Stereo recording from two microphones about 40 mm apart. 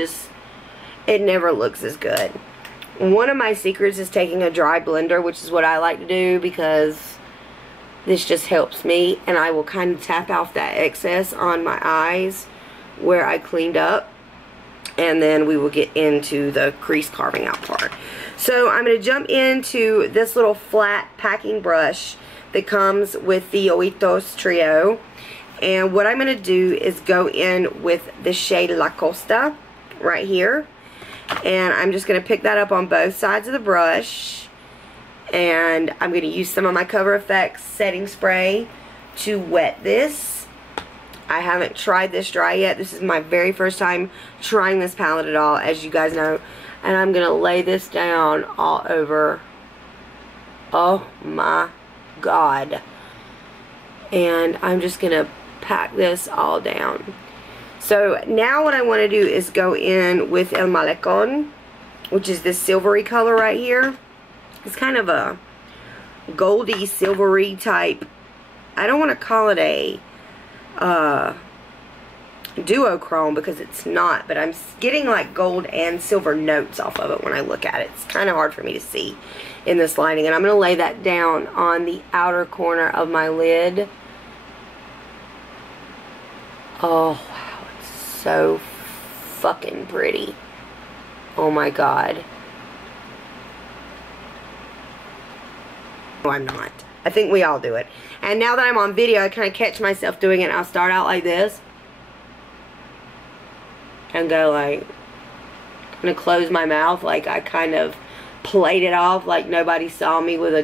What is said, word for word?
it never looks as good. One of my secrets is taking a dry blender, which is what I like to do because this just helps me, and I will kind of tap off that excess on my eyes where I cleaned up, and then we will get into the crease carving out part. So I'm going to jump into this little flat packing brush that comes with the Ojitos Trio, and what I'm going to do is go in with the shade La Costa right here, and I'm just going to pick that up on both sides of the brush, and I'm going to use some of my Cover F X setting spray to wet this. I haven't tried this dry yet. This is my very first time trying this palette at all, as you guys know. And I'm going to lay this down all over. Oh my God. And I'm just going to pack this all down. So now what I want to do is go in with El Malecon, which is this silvery color right here. It's kind of a goldy, silvery type. I don't want to call it a uh, duochrome because it's not, but I'm getting like gold and silver notes off of it when I look at it. It's kind of hard for me to see in this lighting, and I'm going to lay that down on the outer corner of my lid. Oh wow, it's so fucking pretty. Oh my God. No, I'm not. I think we all do it. And now that I'm on video, I kind of catch myself doing it. I'll start out like this and go like, kind of close my mouth like I kind of played it off like nobody saw me with a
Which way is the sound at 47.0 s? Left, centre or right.
Centre.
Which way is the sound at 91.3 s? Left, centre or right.
Centre.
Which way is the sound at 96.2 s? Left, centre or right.
Centre.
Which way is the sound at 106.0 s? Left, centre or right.
Centre.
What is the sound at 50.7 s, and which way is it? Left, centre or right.
Speech, centre.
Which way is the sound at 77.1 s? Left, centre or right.
Centre.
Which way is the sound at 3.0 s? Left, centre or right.
Centre.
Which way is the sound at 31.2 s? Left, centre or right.
Left.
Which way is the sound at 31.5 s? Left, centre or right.
Centre.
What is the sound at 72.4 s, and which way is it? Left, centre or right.
A woman's voice, centre.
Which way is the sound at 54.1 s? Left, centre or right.
Centre.